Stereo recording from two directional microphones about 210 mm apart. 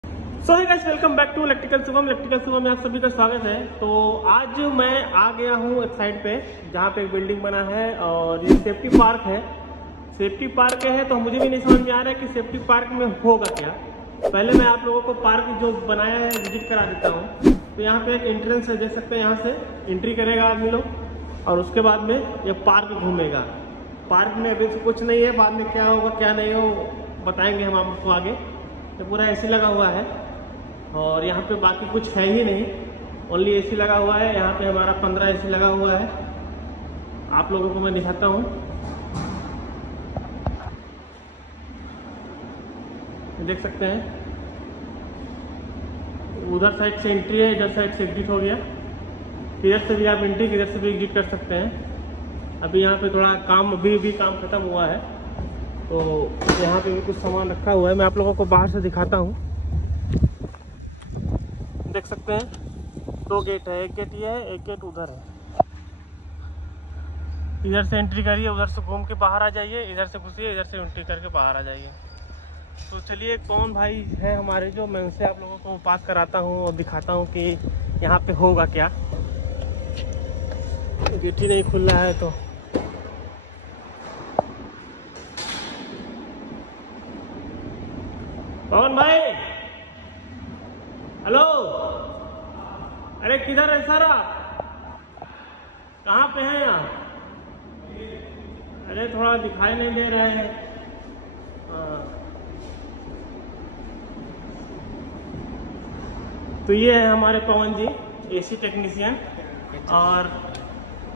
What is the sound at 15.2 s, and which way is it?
A man's voice, 10° left (ahead or behind).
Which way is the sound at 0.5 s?
10° left (ahead or behind).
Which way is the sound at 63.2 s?
25° left (ahead or behind).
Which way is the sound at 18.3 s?
30° left (ahead or behind).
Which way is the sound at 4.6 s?
10° left (ahead or behind).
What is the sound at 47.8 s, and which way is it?
A man's voice, 10° left (ahead or behind).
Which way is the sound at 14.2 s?
Centre (ahead or behind).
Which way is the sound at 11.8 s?
10° left (ahead or behind).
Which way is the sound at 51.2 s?
30° left (ahead or behind).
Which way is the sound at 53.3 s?
10° left (ahead or behind).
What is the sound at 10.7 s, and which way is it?
A man's voice, centre (ahead or behind).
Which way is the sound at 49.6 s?
10° left (ahead or behind).